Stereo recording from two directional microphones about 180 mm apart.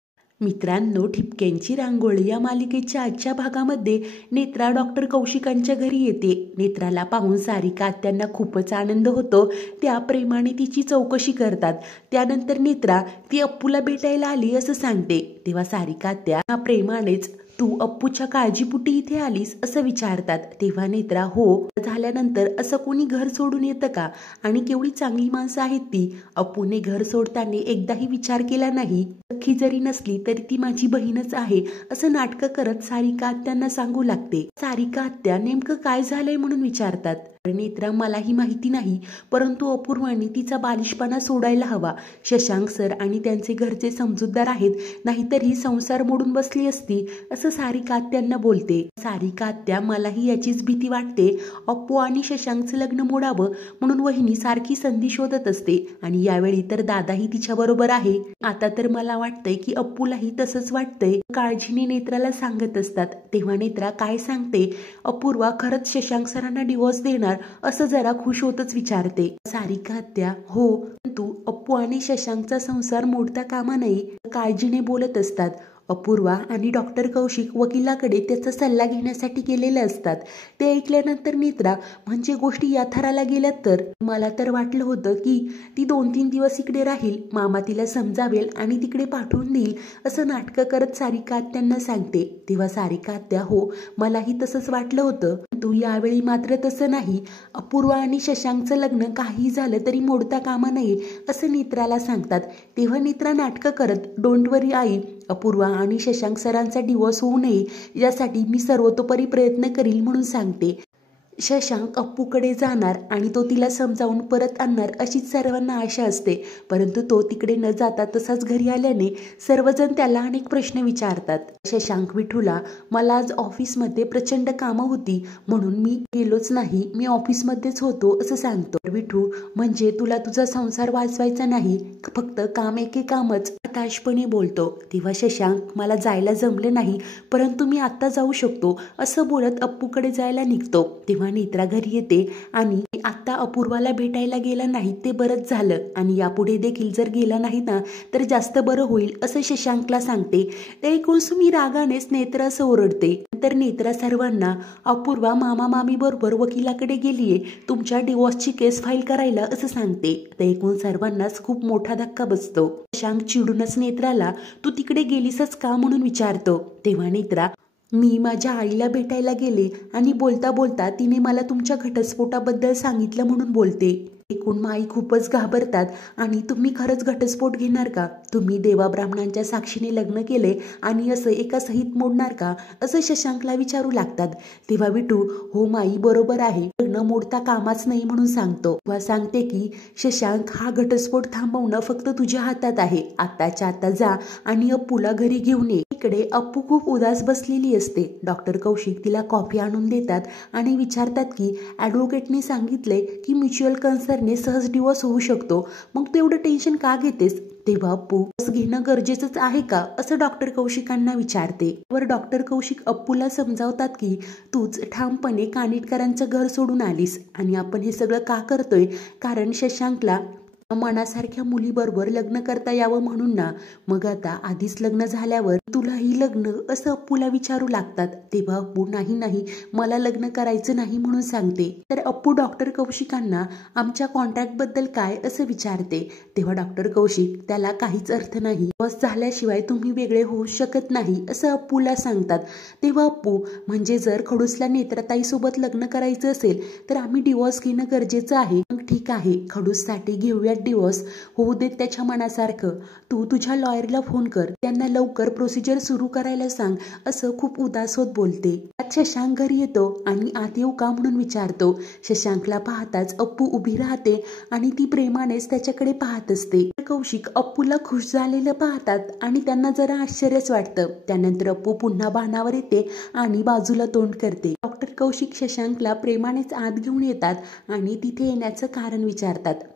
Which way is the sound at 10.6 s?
5° right (ahead or behind).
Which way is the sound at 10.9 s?
10° left (ahead or behind).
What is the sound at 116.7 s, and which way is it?
A woman's voice, 15° left (ahead or behind).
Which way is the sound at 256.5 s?
20° left (ahead or behind).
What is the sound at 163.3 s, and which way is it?
A woman's voice, 20° left (ahead or behind).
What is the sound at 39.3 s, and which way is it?
A woman's voice, 10° left (ahead or behind).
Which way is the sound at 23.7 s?
15° left (ahead or behind).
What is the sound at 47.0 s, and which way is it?
A woman's voice, 10° left (ahead or behind).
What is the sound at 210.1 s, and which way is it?
Speech, 15° left (ahead or behind).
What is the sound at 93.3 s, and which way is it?
A woman's voice, 15° left (ahead or behind).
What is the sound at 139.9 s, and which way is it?
A woman's voice, 15° left (ahead or behind).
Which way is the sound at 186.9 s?
20° left (ahead or behind).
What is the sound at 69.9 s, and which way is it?
A woman's voice, 20° left (ahead or behind).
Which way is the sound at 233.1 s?
20° left (ahead or behind).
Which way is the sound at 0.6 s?
10° left (ahead or behind).